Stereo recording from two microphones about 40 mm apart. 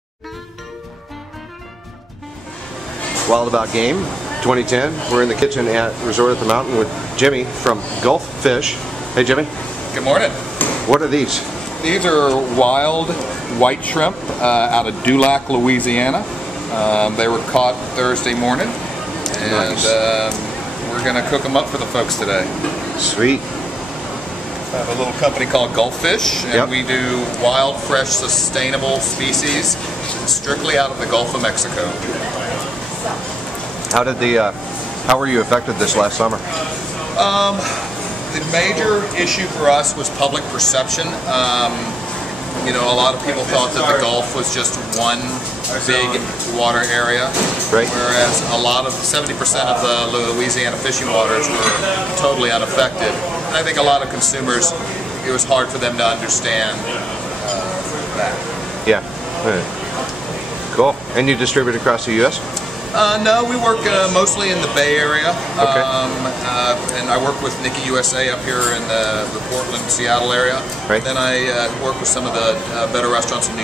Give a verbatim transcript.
Wildabout Game twenty ten. We're in the kitchen at Resort at the Mountain with Jimmy from Gulf Fish. Hey Jimmy. Good morning. What are these? These are wild white shrimp uh, out of Dulac, Louisiana. Um, they were caught Thursday morning, and nice. um, we're going to cook them up for the folks today. Sweet. I have a little company called Gulf Fish, and yep. we do wild, fresh, sustainable species strictly out of the Gulf of Mexico. How did the uh, how were you affected this last summer? Um, the major issue for us was public perception. Um, you know, a lot of people thought that the Gulf was just one big water area, right. whereas a lot of seventy percent of the Louisiana fishing waters were totally unaffected. And I think a lot of consumers, it was hard for them to understand uh, that. Yeah. Right. Cool. And you distribute across the U S? Uh, no, we work uh, mostly in the Bay Area, okay. um, uh, and I work with Nikki U S A up here in the, the Portland, Seattle area. Right. Then I uh, work with some of the uh, better restaurants in New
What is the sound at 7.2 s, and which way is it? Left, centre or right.
Speech, centre.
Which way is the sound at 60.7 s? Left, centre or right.
Centre.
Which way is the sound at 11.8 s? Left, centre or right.
Left.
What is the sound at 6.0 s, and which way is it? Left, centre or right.
Speech, right.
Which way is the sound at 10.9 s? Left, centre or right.
Centre.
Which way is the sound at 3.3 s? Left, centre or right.
Centre.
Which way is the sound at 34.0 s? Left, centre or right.
Centre.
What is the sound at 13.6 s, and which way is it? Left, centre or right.
Speech, left.